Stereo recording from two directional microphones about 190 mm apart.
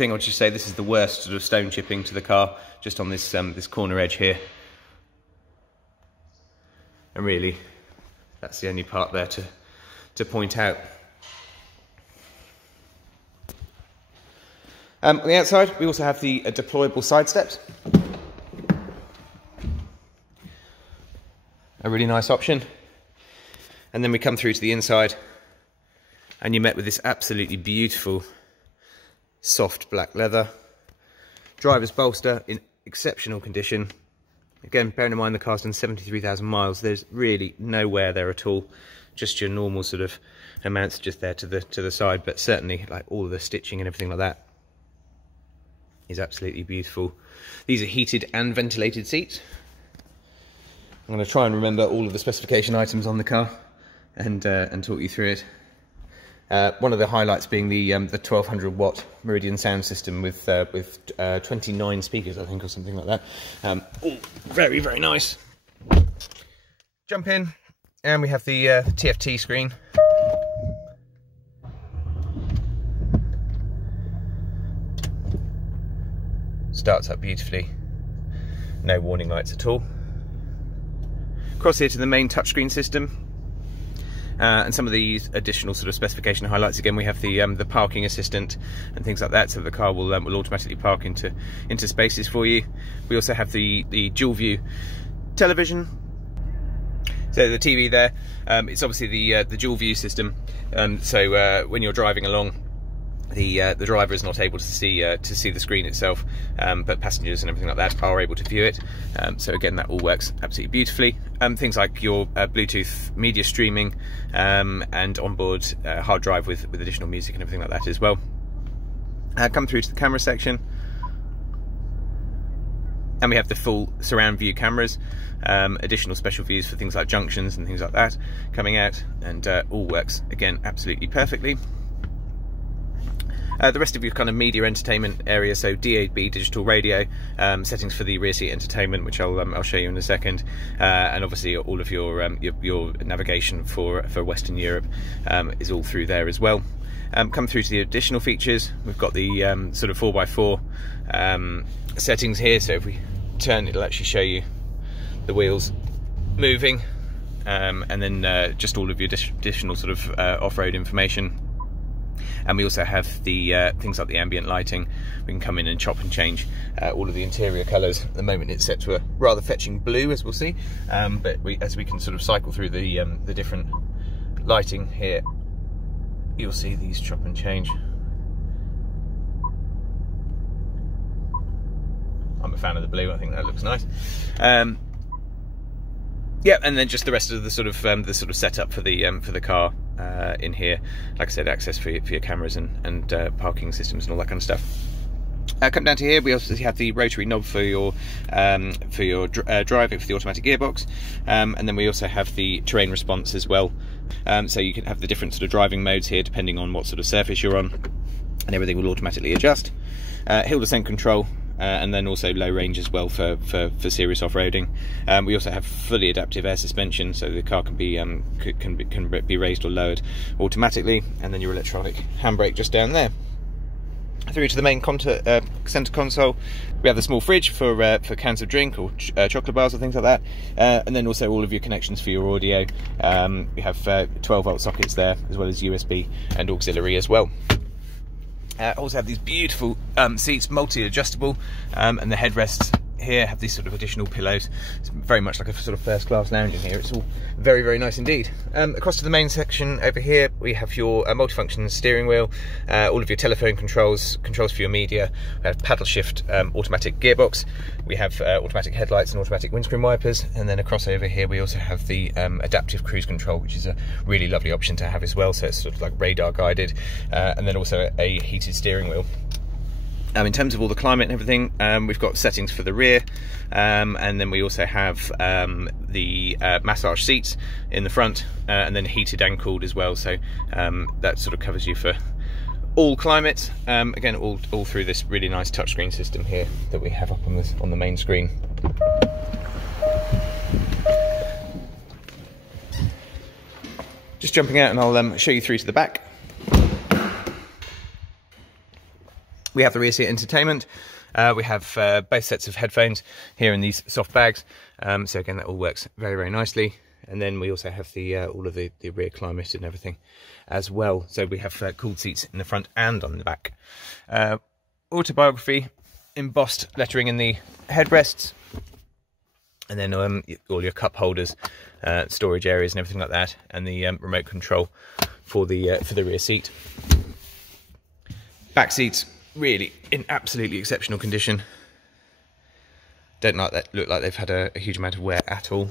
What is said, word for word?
I would just say this is the worst sort of stone chipping to the car, just on this um, this corner edge here. And really, that's the only part there to, to point out. Um, on the outside, we also have the uh, deployable side steps. A really nice option. And then we come through to the inside, and you're met with this absolutely beautiful soft black leather. Driver's bolster in exceptional condition. Again, bearing in mind the car's done seventy-three thousand miles, there's really no wear there at all. Just your normal sort of amounts just there to the to the side, but certainly like all of the stitching and everything like that is absolutely beautiful. These are heated and ventilated seats. I'm going to try and remember all of the specification items on the car and uh, and talk you through it. Uh, one of the highlights being the um, the twelve hundred watt Meridian sound system with uh, with uh, twenty-nine speakers, I think, or something like that. Um, all very very nice. Jump in, and we have the uh, T F T screen. Starts up beautifully. No warning lights at all. Across here to the main touchscreen system. Uh, and some of these additional sort of specification highlights. Again, we have the um, the parking assistant and things like that, so the car will um, will automatically park into into spaces for you. We also have the the dual view television. So the T V there, um, it's obviously the uh, the dual view system. Um, so uh, when you're driving along, the uh, the driver is not able to see uh, to see the screen itself, um, but passengers and everything like that are able to view it. Um, so again, that all works absolutely beautifully. Um, things like your uh, Bluetooth media streaming um, and onboard uh, hard drive with with additional music and everything like that as well. Uh, come through to the camera section, and we have the full surround view cameras, um, additional special views for things like junctions and things like that coming out, and uh, all works again absolutely perfectly. Uh, the rest of your kind of media entertainment area, so D A B digital radio, um, settings for the rear seat entertainment, which I'll um, I'll show you in a second, uh, and obviously all of your, um, your your navigation for for Western Europe um, is all through there as well. Um, come through to the additional features. We've got the um, sort of four by four um, settings here. So if we turn, it'll actually show you the wheels moving, um, and then uh, just all of your additional sort of uh, off-road information. And we also have the uh, things like the ambient lighting. We can come in and chop and change uh, all of the interior colours. At the moment it's set to a rather fetching blue, as we'll see, um, but we, as we can sort of cycle through the, um, the different lighting here, you'll see these chop and change. I'm a fan of the blue, I think that looks nice. Um, Yeah, and then just the rest of the sort of um, the sort of setup for the um, for the car uh, in here. Like I said, access for your, for your cameras and and uh, parking systems and all that kind of stuff. Uh, come down to here, we also have the rotary knob for your um, for your dr uh, driving for the automatic gearbox, um, and then we also have the terrain response as well. Um, so you can have the different sort of driving modes here depending on what sort of surface you're on, and everything will automatically adjust. Uh, hill descent control. Uh, and then also low range as well for, for, for serious off-roading. Um, we also have fully adaptive air suspension, so the car can be um, can be, can be raised or lowered automatically, and then your electronic handbrake just down there. Through to the main uh, centre console, we have the small fridge for uh, for cans of drink or ch uh, chocolate bars or things like that, uh, and then also all of your connections for your audio. Um, we have uh, twelve volt sockets there, as well as U S B and auxiliary as well. Uh, also have these beautiful um, seats, multi-adjustable, um, and the headrests here have these sort of additional pillows. It's very much like a sort of first-class lounge in here. It's all very, very nice indeed. Um, across to the main section over here, we have your uh, multifunction steering wheel, uh, all of your telephone controls, controls for your media. We have paddle shift um, automatic gearbox. We have uh, automatic headlights and automatic windscreen wipers, and then across over here we also have the um, adaptive cruise control, which is a really lovely option to have as well. So it's sort of like radar guided, uh, and then also a, a heated steering wheel. Um, in terms of all the climate and everything, um, we've got settings for the rear, um, and then we also have um, the uh, massage seats in the front, uh, and then heated and cooled as well. So um, that sort of covers you for all climates. Um, again, all, all through this really nice touchscreen system here that we have up on this on the main screen. Just jumping out, and I'll um, show you through to the back. We have the rear seat entertainment. Uh, we have uh, both sets of headphones here in these soft bags. Um, so again, that all works very, very nicely. And then we also have the uh, all of the, the rear climate and everything as well. So we have uh, cooled seats in the front and on the back. Uh, autobiography, embossed lettering in the headrests. And then um, all your cup holders, uh, storage areas and everything like that. And the um, remote control for the, uh, for the rear seat. Back seats. Really in absolutely exceptional condition. Don't like that look like they've had a, a huge amount of wear at all.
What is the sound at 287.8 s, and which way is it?
Speech, 35° right (ahead or behind).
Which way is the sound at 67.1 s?
10° right (ahead or behind).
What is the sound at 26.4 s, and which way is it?
Speech, 10° left (ahead or behind).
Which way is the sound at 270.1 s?
5° left (ahead or behind).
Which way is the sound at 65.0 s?
30° right (ahead or behind).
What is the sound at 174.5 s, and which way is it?
Speech, 5° left (ahead or behind).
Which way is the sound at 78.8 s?
15° left (ahead or behind).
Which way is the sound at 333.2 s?
5° left (ahead or behind).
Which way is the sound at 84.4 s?
20° left (ahead or behind).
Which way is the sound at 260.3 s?
Centre (ahead or behind).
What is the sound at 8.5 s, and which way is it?
Speech, 10° left (ahead or behind).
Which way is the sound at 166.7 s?
10° right (ahead or behind).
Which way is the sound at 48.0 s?
5° left (ahead or behind).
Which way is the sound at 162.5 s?
10° left (ahead or behind).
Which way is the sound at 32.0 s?
15° left (ahead or behind).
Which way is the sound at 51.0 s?
25° right (ahead or behind).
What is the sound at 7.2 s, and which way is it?
Speech, 15° left (ahead or behind).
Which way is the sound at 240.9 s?
5° left (ahead or behind).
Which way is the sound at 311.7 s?
10° left (ahead or behind).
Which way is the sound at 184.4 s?
15° left (ahead or behind).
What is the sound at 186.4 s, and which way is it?
Speech, 5° left (ahead or behind).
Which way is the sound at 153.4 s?
5° right (ahead or behind).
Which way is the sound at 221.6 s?
20° left (ahead or behind).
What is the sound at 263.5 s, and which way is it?
Speech, 10° right (ahead or behind).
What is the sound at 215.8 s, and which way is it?
Speech, 5° left (ahead or behind).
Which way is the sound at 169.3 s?
5° left (ahead or behind).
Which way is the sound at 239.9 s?
5° left (ahead or behind).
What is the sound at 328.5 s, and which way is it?
Speech, centre (ahead or behind).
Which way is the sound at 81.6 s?
10° left (ahead or behind).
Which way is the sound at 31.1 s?
20° left (ahead or behind).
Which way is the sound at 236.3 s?
Centre (ahead or behind).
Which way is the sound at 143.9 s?
10° left (ahead or behind).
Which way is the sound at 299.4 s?
15° left (ahead or behind).